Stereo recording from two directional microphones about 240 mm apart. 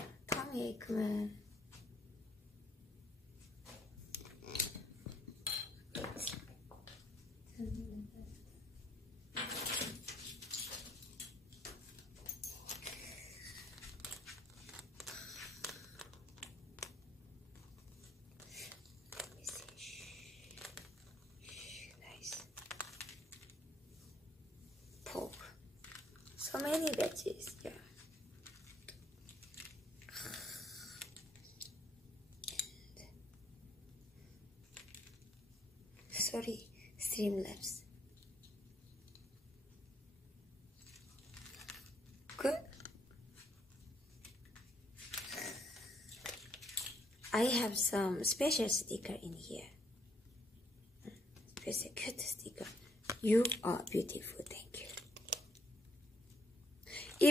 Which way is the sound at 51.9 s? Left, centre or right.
Centre.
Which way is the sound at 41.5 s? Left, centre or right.
Centre.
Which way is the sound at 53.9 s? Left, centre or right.
Centre.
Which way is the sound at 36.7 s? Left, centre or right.
Left.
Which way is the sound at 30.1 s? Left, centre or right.
Centre.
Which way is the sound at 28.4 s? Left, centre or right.
Centre.